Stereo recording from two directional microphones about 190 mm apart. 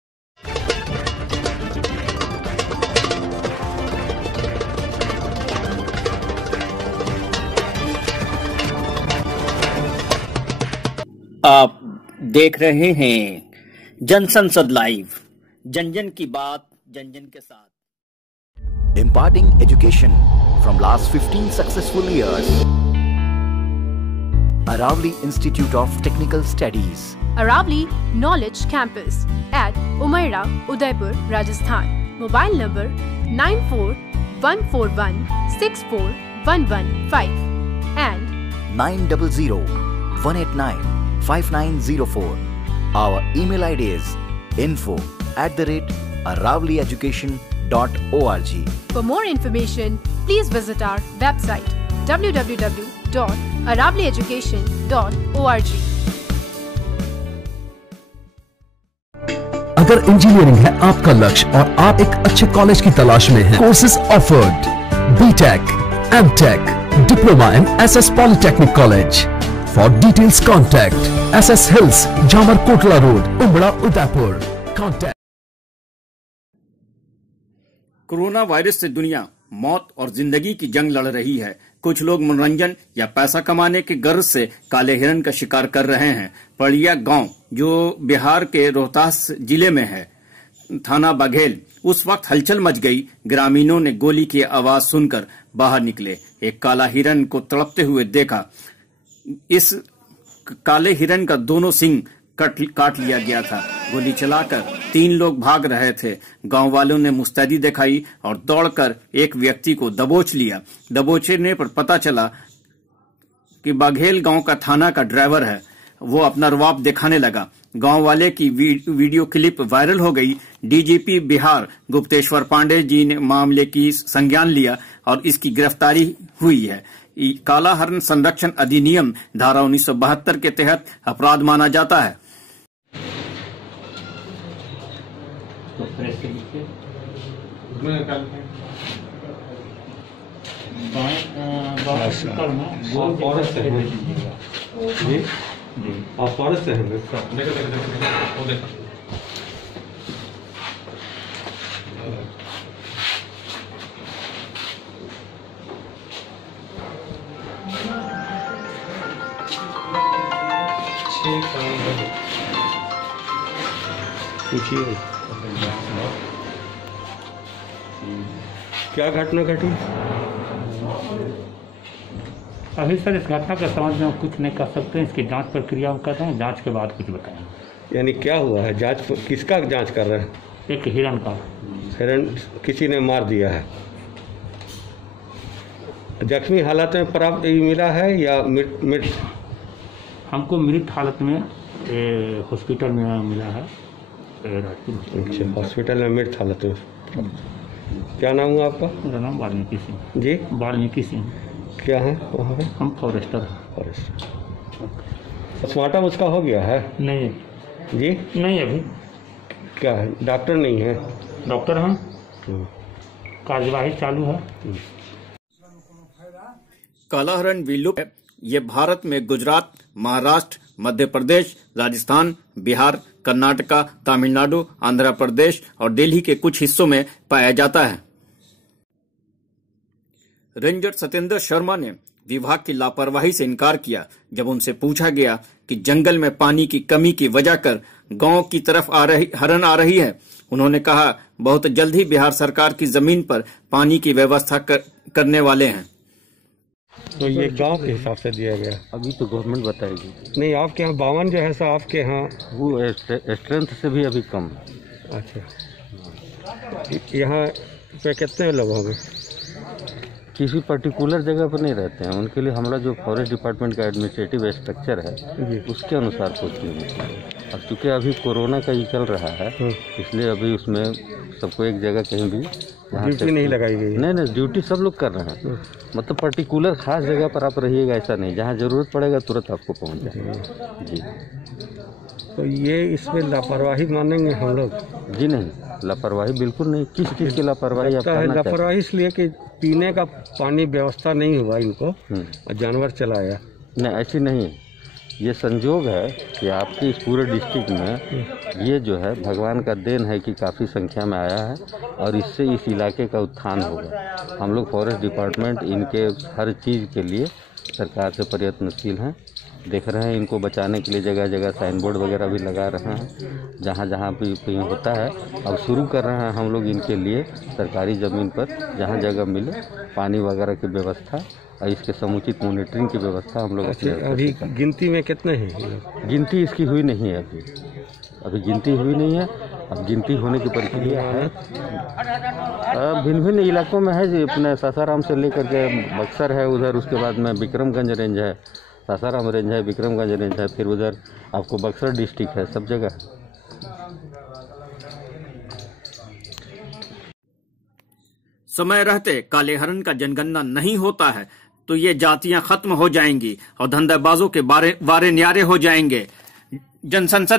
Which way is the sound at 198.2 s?
40° left (ahead or behind).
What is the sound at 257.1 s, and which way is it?
Speech, 55° right (ahead or behind).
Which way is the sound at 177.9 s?
45° left (ahead or behind).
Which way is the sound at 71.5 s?
Centre (ahead or behind).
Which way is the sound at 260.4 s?
5° right (ahead or behind).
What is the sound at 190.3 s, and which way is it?
Speech, 10° right (ahead or behind).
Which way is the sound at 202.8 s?
5° right (ahead or behind).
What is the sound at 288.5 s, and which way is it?
A man's voice, 60° right (ahead or behind).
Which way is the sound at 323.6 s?
55° right (ahead or behind).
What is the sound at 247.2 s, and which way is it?
Speech, 45° right (ahead or behind).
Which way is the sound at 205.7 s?
35° left (ahead or behind).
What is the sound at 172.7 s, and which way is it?
Speech, 10° right (ahead or behind).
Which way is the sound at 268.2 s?
10° right (ahead or behind).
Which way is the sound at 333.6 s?
10° right (ahead or behind).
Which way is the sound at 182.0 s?
45° left (ahead or behind).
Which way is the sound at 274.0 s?
5° right (ahead or behind).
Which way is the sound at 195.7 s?
40° left (ahead or behind).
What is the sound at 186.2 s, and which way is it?
A man's voice, 40° left (ahead or behind).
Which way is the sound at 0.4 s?
Centre (ahead or behind).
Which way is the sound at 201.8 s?
40° left (ahead or behind).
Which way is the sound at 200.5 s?
5° right (ahead or behind).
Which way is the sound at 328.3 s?
10° right (ahead or behind).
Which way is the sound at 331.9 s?
5° left (ahead or behind).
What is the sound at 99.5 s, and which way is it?
A man's voice, 15° left (ahead or behind).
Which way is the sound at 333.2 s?
5° right (ahead or behind).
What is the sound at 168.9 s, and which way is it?
A man's voice, 45° left (ahead or behind).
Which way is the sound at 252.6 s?
5° right (ahead or behind).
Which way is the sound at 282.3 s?
60° right (ahead or behind).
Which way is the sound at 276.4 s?
5° right (ahead or behind).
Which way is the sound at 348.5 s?
10° left (ahead or behind).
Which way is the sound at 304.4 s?
10° right (ahead or behind).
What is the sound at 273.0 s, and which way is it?
Speech, 60° right (ahead or behind).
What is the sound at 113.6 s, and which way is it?
A man's voice, 15° left (ahead or behind).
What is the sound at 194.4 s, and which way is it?
Speech, 5° right (ahead or behind).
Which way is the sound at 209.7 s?
35° left (ahead or behind).